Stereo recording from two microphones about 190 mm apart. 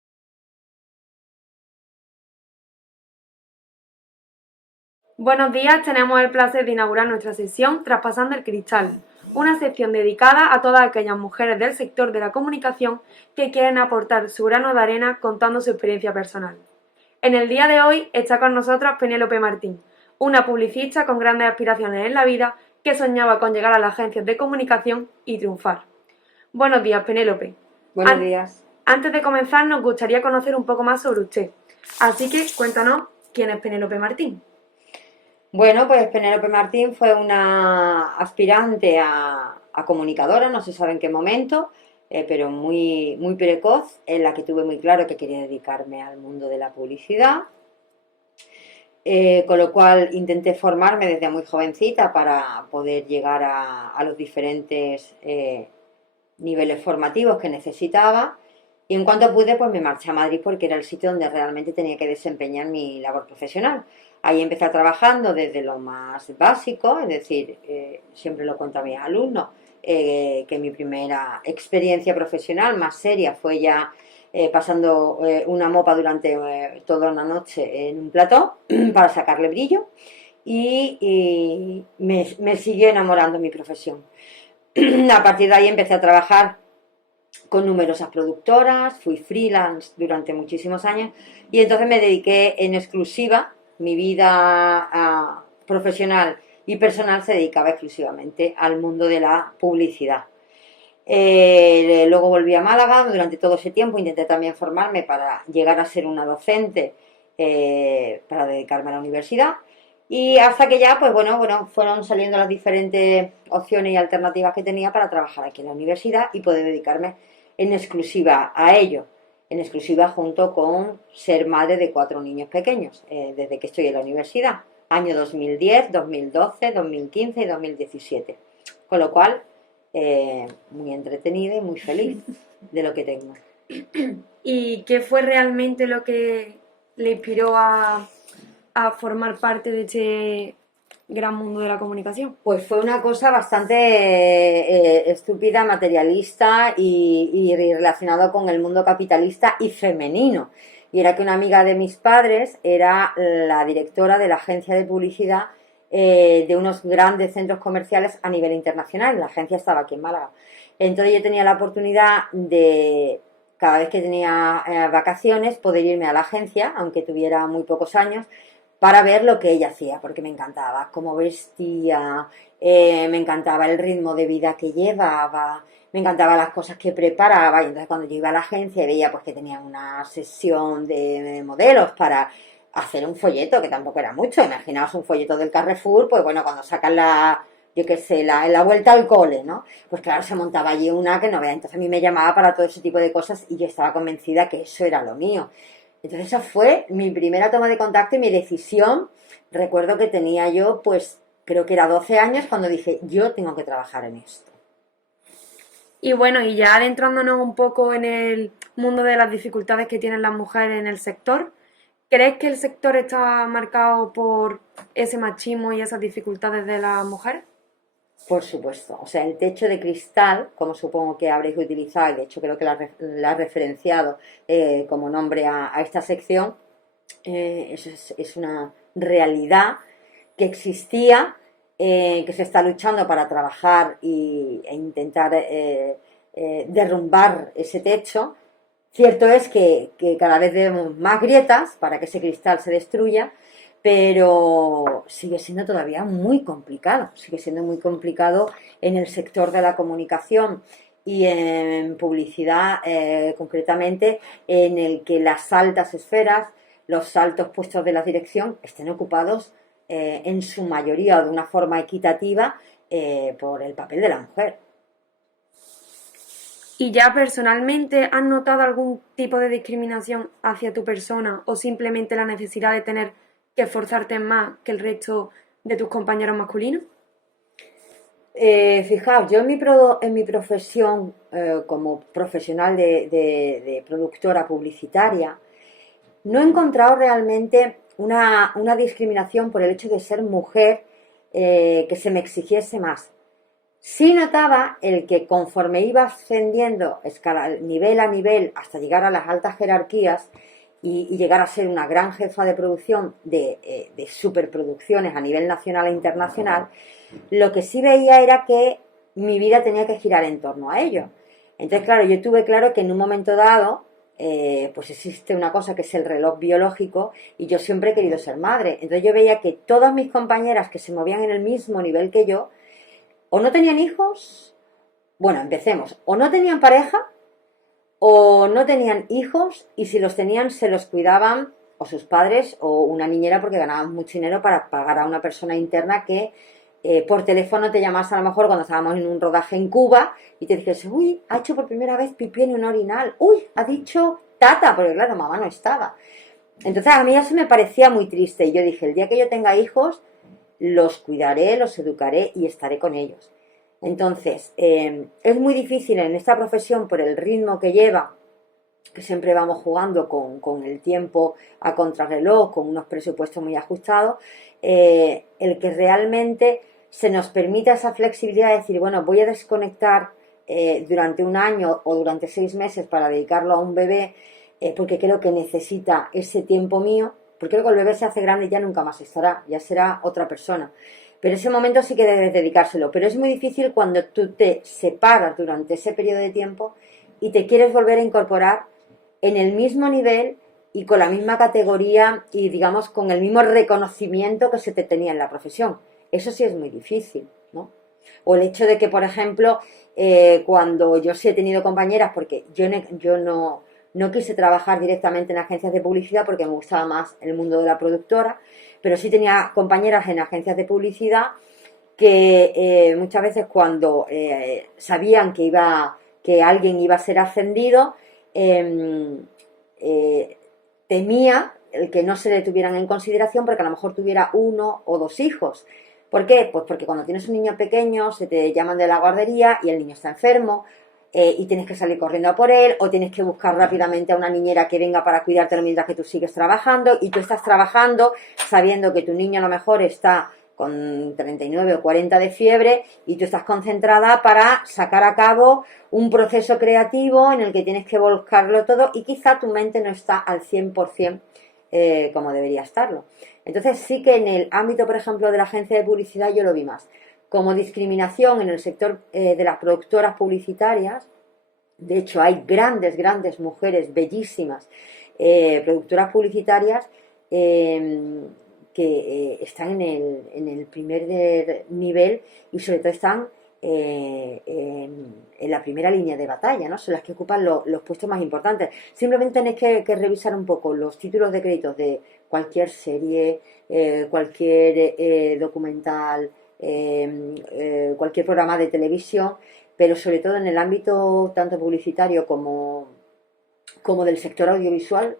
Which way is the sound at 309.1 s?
70° left (ahead or behind).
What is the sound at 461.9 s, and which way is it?
Speech, 65° left (ahead or behind).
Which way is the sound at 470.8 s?
70° left (ahead or behind).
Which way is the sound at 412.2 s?
70° left (ahead or behind).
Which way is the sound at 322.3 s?
70° left (ahead or behind).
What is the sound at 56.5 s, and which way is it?
A woman's voice, 50° left (ahead or behind).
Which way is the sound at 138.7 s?
20° left (ahead or behind).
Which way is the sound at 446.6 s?
65° left (ahead or behind).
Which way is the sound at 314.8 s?
65° left (ahead or behind).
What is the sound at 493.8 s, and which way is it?
Speech, 65° left (ahead or behind).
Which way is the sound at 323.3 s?
70° left (ahead or behind).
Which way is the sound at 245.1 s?
70° left (ahead or behind).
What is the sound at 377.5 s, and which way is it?
A woman's voice, 65° left (ahead or behind).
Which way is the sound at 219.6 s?
70° left (ahead or behind).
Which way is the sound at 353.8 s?
70° left (ahead or behind).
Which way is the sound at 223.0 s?
65° left (ahead or behind).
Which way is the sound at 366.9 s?
70° left (ahead or behind).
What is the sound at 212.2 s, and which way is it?
Speech, 65° left (ahead or behind).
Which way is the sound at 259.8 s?
65° left (ahead or behind).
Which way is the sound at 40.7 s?
50° left (ahead or behind).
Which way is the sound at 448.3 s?
65° left (ahead or behind).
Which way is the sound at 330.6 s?
70° left (ahead or behind).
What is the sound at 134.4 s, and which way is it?
Speech, 55° right (ahead or behind).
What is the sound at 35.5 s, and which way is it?
Speech, 45° left (ahead or behind).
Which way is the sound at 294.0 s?
65° left (ahead or behind).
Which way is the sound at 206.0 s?
65° left (ahead or behind).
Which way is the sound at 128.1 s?
50° left (ahead or behind).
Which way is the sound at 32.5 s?
60° right (ahead or behind).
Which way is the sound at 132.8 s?
50° left (ahead or behind).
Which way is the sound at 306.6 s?
65° left (ahead or behind).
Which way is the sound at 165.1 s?
70° left (ahead or behind).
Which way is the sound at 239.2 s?
65° left (ahead or behind).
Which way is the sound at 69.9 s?
45° left (ahead or behind).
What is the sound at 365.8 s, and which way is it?
Speech, 15° left (ahead or behind).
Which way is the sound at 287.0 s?
65° left (ahead or behind).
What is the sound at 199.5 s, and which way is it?
Speech, 70° left (ahead or behind).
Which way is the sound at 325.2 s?
65° left (ahead or behind).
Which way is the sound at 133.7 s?
40° right (ahead or behind).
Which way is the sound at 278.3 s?
65° left (ahead or behind).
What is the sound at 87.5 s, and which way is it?
Speech, 45° left (ahead or behind).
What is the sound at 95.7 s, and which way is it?
Speech, 45° left (ahead or behind).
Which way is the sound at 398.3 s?
65° left (ahead or behind).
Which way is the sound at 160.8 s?
70° left (ahead or behind).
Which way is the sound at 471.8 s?
70° left (ahead or behind).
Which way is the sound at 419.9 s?
70° left (ahead or behind).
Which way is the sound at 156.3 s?
70° left (ahead or behind).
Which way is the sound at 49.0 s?
50° left (ahead or behind).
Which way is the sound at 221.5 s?
65° left (ahead or behind).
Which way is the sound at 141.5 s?
35° left (ahead or behind).